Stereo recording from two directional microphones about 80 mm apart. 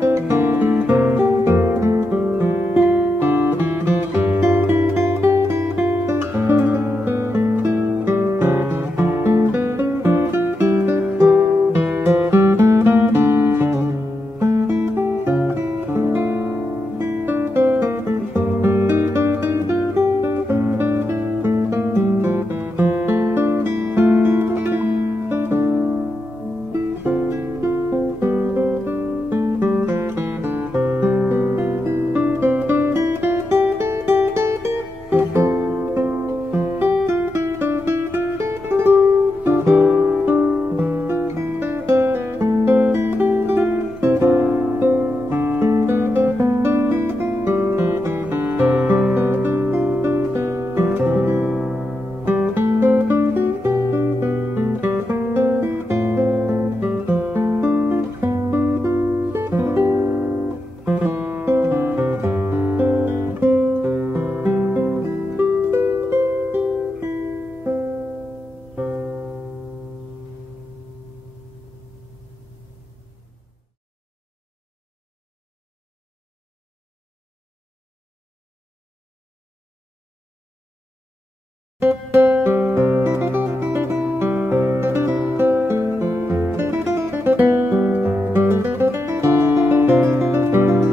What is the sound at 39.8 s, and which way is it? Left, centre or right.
Music, right.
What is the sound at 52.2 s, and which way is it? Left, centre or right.
Guitar, right.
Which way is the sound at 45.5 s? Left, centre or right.
Right.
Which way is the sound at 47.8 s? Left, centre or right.
Right.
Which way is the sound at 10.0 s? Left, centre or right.
Right.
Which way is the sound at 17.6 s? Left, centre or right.
Right.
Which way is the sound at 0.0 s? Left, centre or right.
Right.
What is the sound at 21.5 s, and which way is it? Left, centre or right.
Guitar, right.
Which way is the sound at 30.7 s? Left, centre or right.
Right.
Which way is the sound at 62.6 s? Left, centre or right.
Right.